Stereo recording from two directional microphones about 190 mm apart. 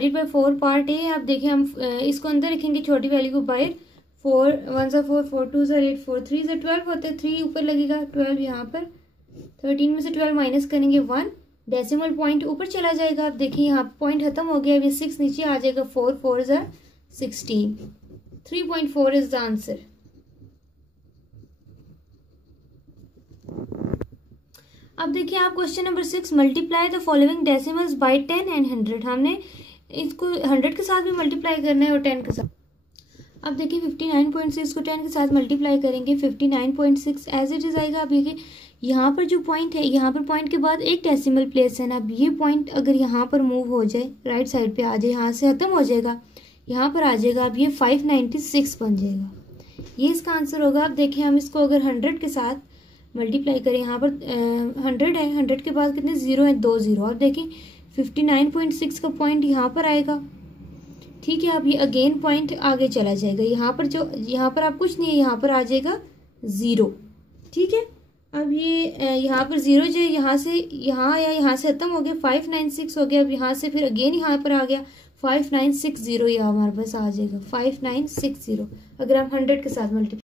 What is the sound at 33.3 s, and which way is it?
A woman's voice, 20° left (ahead or behind).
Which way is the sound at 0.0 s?
20° left (ahead or behind).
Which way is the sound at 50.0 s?
20° left (ahead or behind).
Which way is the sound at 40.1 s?
30° left (ahead or behind).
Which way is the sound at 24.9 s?
20° left (ahead or behind).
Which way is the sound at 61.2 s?
25° left (ahead or behind).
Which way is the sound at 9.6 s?
25° left (ahead or behind).